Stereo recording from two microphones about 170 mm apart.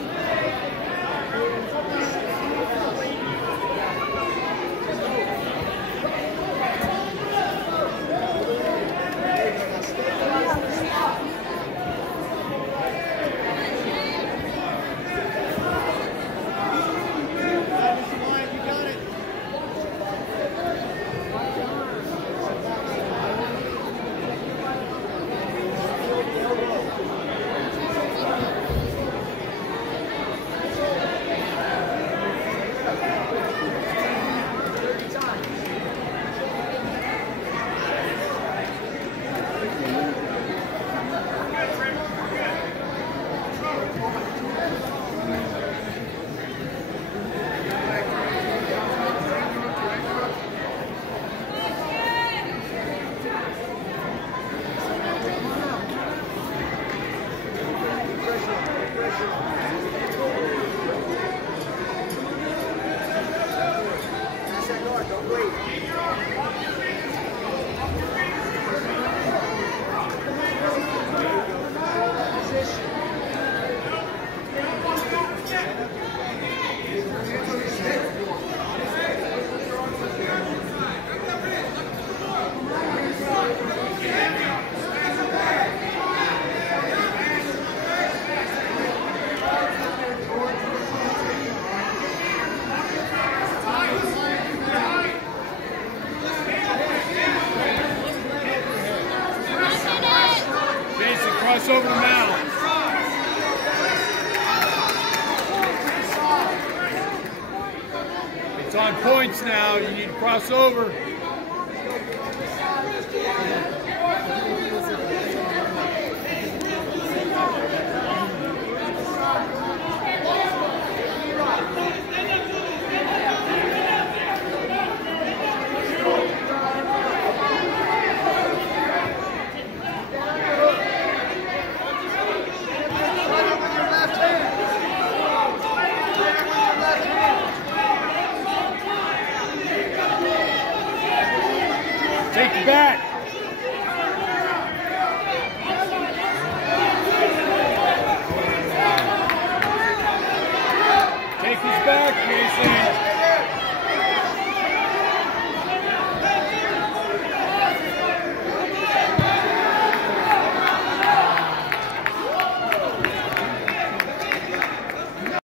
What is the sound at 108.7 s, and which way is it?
Speech, 80° right.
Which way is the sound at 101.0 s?
65° right (ahead or behind).